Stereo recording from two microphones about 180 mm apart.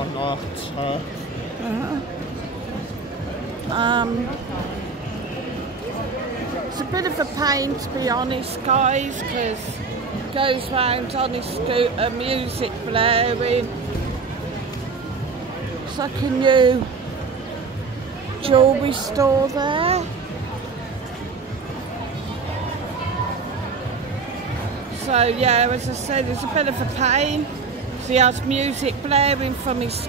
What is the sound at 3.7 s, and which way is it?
A woman's voice, 25° right (ahead or behind).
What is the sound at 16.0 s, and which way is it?
A child's voice, 25° right (ahead or behind).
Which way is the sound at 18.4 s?
30° right (ahead or behind).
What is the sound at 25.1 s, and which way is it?
A woman's voice, 35° right (ahead or behind).